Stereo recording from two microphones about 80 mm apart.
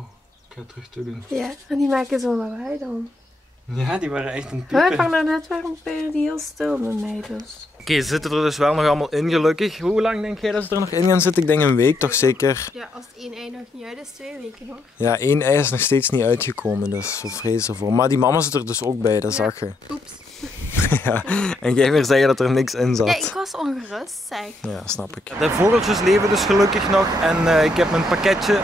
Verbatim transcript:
Ik ga terug doen. Ja, en die maken zo lawaai dan. Ja, die waren echt een type. Ik vang daar net weer een paar die heel stil met mij dus. Oké, okay, ze zitten er dus wel nog allemaal in gelukkig. Hoe lang denk jij dat ze er nog in gaan zitten? Ik denk een week toch zeker? Ja, als het één ei nog niet uit is, twee weken hoor. Ja, één ei is nog steeds niet uitgekomen, dus we vrezen ervoor. Maar die mama zit er dus ook bij, dat ja. zag je. Oeps. Ja, en jij weer zeggen dat er niks in zat. Ja, ik was ongerust, zeg. Ja, snap ik. De vogeltjes leven dus gelukkig nog en uh, ik heb mijn pakketje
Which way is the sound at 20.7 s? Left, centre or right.
Left.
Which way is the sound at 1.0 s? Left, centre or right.
Centre.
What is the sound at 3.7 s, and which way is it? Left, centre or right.
Speech, centre.